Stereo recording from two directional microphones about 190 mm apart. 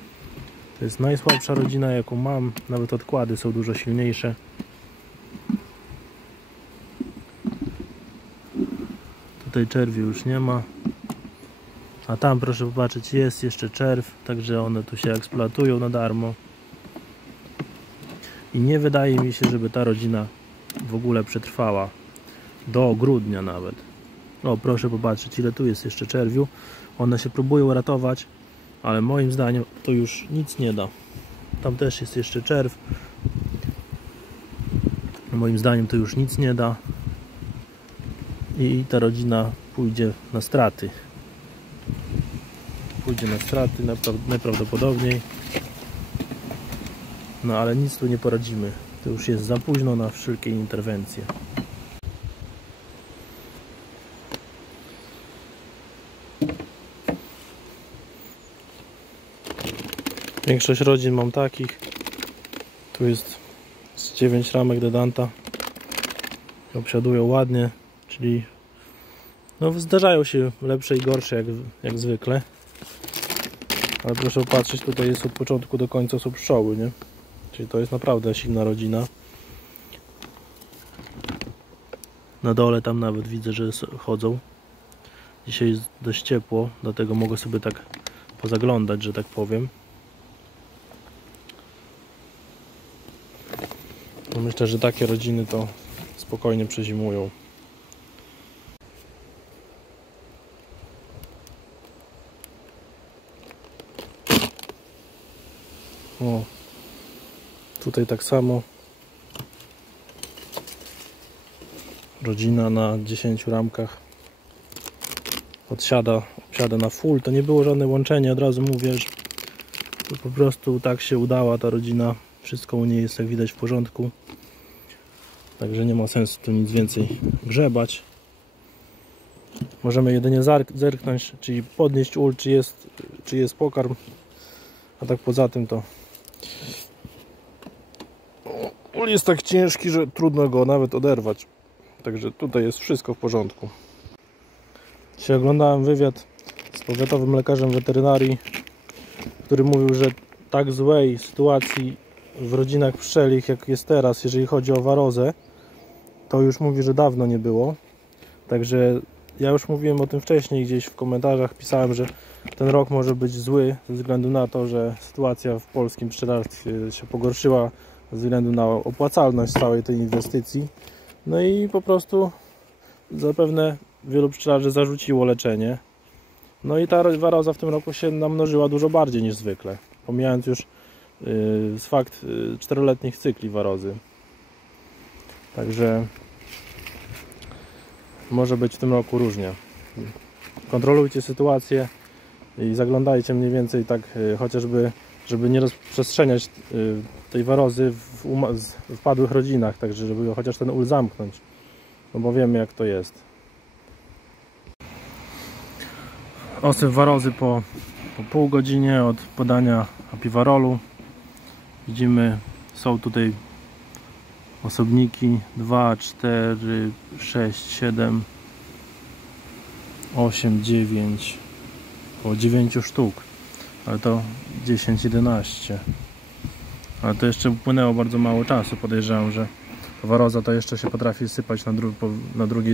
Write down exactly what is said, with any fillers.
To jest najsłabsza rodzina, jaką mam. Nawet odkłady są dużo silniejsze. Tutaj czerwi już nie ma. A tam, proszę popatrzeć, jest jeszcze czerw. Także one tu się eksploatują na darmo. I nie wydaje mi się, żeby ta rodzina w ogóle przetrwała. Do grudnia nawet. O, proszę popatrzeć, ile tu jest jeszcze czerwiu. One się próbują ratować, ale moim zdaniem to już nic nie da. Tam też jest jeszcze czerw. Moim zdaniem to już nic nie da. I ta rodzina pójdzie na straty. Pójdzie na straty najprawdopodobniej. No ale nic tu nie poradzimy. To już jest za późno na wszelkie interwencje. Większość rodzin mam takich. Tu jest z dziewięć ramek Dedanta. Obsiadują ładnie, czyli no zdarzają się lepsze i gorsze jak, jak zwykle. Ale proszę popatrzeć, tutaj jest od początku do końca są pszczoły, nie? Czyli to jest naprawdę silna rodzina. Na dole tam nawet widzę, że chodzą. Dzisiaj jest dość ciepło, dlatego mogę sobie tak pozaglądać, że tak powiem. No myślę, że takie rodziny to spokojnie przezimują. O, tutaj tak samo. Rodzina na dziesięciu ramkach odsiada, obsiada na full. To nie było żadne łączenie, od razu mówię, że to po prostu tak się udała ta rodzina. Wszystko u niej jest, jak widać, w porządku. Także nie ma sensu tu nic więcej grzebać. Możemy jedynie zerknąć, czyli podnieść ul, czy jest, czy jest pokarm. A tak poza tym to ul jest tak ciężki, że trudno go nawet oderwać. Także tutaj jest wszystko w porządku. Dzisiaj oglądałem wywiad z powiatowym lekarzem weterynarii, który mówił, że tak złej sytuacji w rodzinach pszczelich, jak jest teraz, jeżeli chodzi o warozę, to już mówi, że dawno nie było. Także ja już mówiłem o tym wcześniej, gdzieś w komentarzach pisałem, że ten rok może być zły ze względu na to, że sytuacja w polskim pszczelarstwie się pogorszyła ze względu na opłacalność całej tej inwestycji. No i po prostu zapewne wielu pszczelarzy zarzuciło leczenie. No i ta waroza w tym roku się namnożyła dużo bardziej niż zwykle. Pomijając już yy, fakt yy, czteroletnich cykli warozy. Także może być w tym roku różnie. Kontrolujcie sytuację i zaglądajcie mniej więcej tak yy, chociażby, żeby nie rozprzestrzeniać yy, tej warozy w, w padłych rodzinach, także żeby chociaż ten ul zamknąć. No bo wiemy, jak to jest. Osyp warozy po, po pół godzinie od podania apiwarolu. Widzimy, są tutaj osobniki dwa, cztery, sześć, siedem, osiem, dziewięć, około dziewięciu sztuk, ale to dziesięć, jedenaście. Ale to jeszcze upłynęło bardzo mało czasu. Podejrzewam, że waroza to jeszcze się potrafi sypać na, dru na drugiej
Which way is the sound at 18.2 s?
15° left (ahead or behind).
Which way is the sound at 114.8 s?
20° left (ahead or behind).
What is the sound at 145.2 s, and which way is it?
Speech, 15° left (ahead or behind).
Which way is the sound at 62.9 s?
15° left (ahead or behind).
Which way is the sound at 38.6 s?
20° left (ahead or behind).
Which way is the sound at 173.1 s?
10° left (ahead or behind).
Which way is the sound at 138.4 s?
25° left (ahead or behind).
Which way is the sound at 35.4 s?
20° left (ahead or behind).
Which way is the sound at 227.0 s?
10° left (ahead or behind).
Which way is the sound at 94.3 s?
20° left (ahead or behind).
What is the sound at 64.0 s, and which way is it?
Speech, 10° left (ahead or behind).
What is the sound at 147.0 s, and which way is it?
Speech, 15° left (ahead or behind).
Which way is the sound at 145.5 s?
35° left (ahead or behind).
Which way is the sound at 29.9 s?
40° left (ahead or behind).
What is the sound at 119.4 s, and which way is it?
Speech, 15° left (ahead or behind).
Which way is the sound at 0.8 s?
15° left (ahead or behind).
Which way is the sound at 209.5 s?
15° left (ahead or behind).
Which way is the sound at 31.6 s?
20° left (ahead or behind).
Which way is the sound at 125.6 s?
30° left (ahead or behind).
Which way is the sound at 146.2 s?
20° left (ahead or behind).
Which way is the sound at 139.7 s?
20° left (ahead or behind).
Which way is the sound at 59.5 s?
5° left (ahead or behind).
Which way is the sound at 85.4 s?
5° left (ahead or behind).